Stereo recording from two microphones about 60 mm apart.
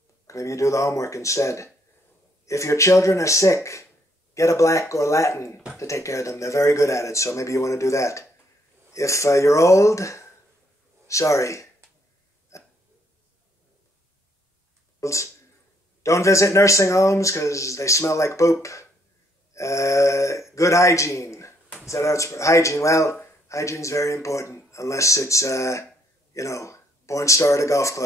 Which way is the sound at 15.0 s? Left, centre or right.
Left.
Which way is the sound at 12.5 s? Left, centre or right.
Left.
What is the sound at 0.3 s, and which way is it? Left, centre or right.
A man's voice, left.